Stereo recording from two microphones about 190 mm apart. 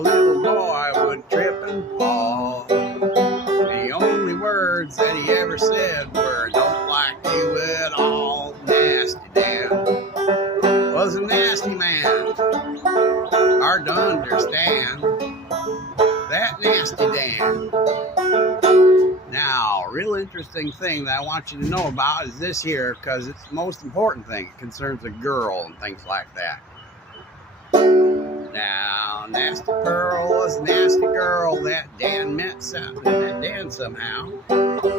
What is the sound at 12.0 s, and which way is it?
Music, 35° right (ahead or behind).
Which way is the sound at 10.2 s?
35° right (ahead or behind).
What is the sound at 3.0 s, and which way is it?
Music, 25° right (ahead or behind).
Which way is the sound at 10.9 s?
15° left (ahead or behind).